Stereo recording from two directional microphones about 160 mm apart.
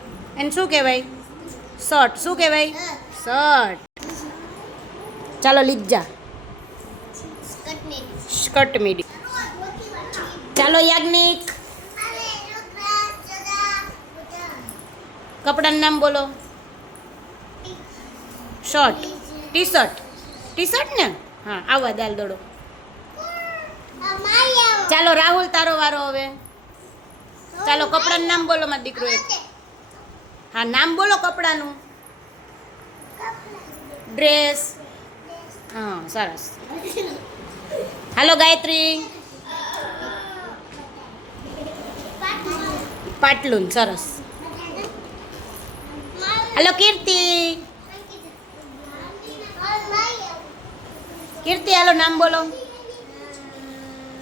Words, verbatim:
એને શું કહેવાય? શર્ટ. શું કહેવાય? શર્ટ. ચાલો લીજા. Skirt midi. ચાલો યાજ્ઞિક. કપડાનું નામ બોલો. Shirt. T shirt. T shirt ને? હા, આવા દાલ દોડો. ચાલો રાહુલ, તારો વારો હવે. ચાલો કપડાનું નામ બોલો મારો દીકરો એક. હા, નામ બોલો કપડાનું. ડ્રેસ. હા, સરસ. હાલો ગાયત્રી. પાટલુન. સરસ. હાલો કીર્તિ. કીર્તિ હાલો નામ બોલો.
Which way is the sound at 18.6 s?
5° right (ahead or behind).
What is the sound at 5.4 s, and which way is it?
A woman's voice, 10° right (ahead or behind).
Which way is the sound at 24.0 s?
20° left (ahead or behind).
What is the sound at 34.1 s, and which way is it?
A woman's voice, centre (ahead or behind).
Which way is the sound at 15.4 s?
5° right (ahead or behind).